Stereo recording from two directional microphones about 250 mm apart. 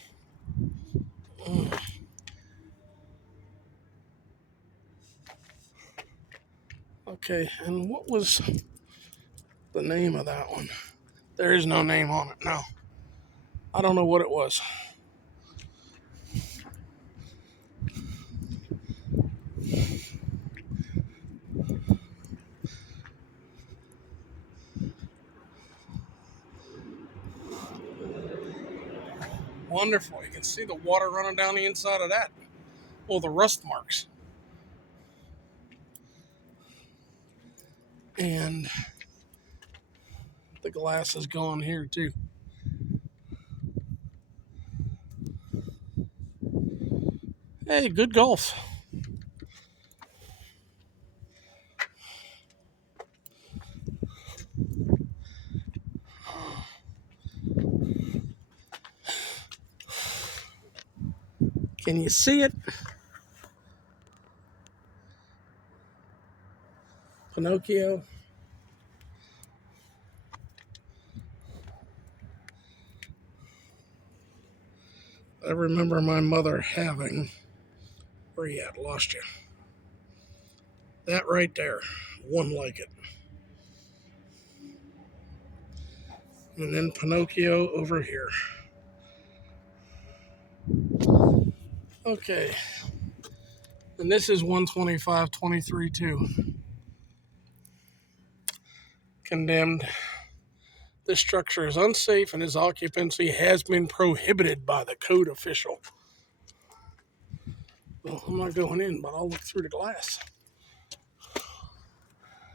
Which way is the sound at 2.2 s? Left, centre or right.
Right.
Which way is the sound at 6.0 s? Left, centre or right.
Right.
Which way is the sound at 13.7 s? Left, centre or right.
Right.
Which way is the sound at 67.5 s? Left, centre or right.
Centre.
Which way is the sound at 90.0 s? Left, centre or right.
Centre.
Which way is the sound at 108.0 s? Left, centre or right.
Right.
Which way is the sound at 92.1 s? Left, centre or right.
Right.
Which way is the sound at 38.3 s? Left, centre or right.
Right.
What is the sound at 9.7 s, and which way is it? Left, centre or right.
Speech, right.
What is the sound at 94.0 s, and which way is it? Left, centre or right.
Speech, right.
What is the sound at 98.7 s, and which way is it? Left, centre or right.
Speech, centre.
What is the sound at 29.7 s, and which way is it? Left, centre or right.
Speech, right.